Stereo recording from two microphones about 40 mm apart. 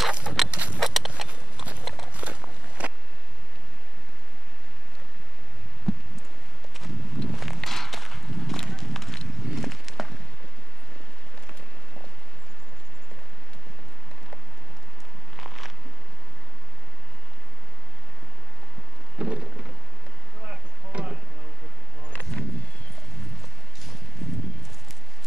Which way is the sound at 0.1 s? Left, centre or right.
Right.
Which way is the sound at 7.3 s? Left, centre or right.
Centre.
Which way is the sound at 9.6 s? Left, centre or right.
Centre.